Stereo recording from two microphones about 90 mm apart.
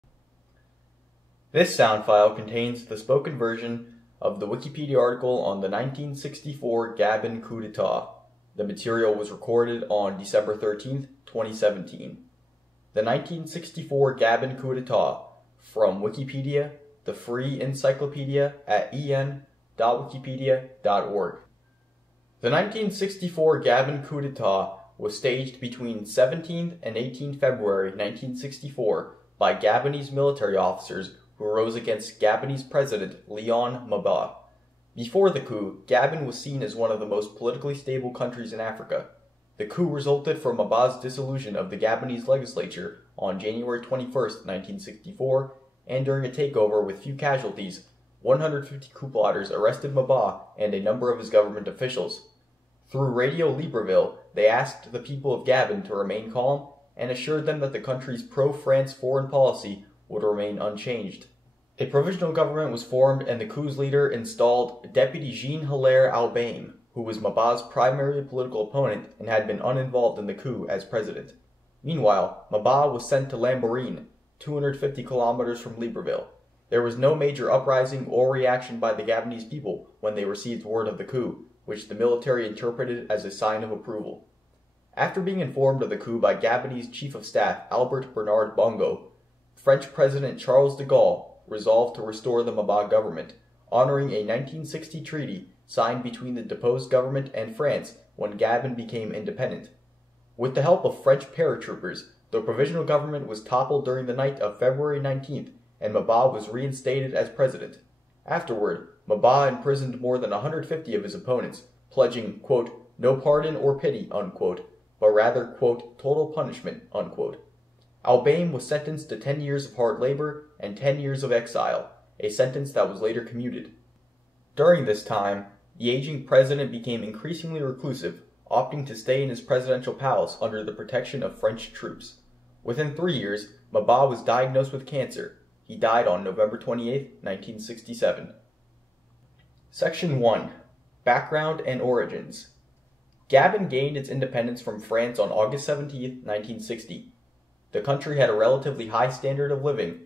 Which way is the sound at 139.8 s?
15° right (ahead or behind).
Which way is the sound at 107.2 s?
10° right (ahead or behind).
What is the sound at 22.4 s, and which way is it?
Speech, 15° right (ahead or behind).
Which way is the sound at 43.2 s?
15° right (ahead or behind).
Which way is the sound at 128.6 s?
15° right (ahead or behind).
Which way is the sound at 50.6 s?
20° right (ahead or behind).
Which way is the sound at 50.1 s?
5° right (ahead or behind).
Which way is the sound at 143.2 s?
15° right (ahead or behind).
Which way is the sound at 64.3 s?
15° right (ahead or behind).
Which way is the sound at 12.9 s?
15° right (ahead or behind).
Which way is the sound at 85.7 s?
15° right (ahead or behind).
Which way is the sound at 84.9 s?
15° right (ahead or behind).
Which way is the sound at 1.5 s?
15° right (ahead or behind).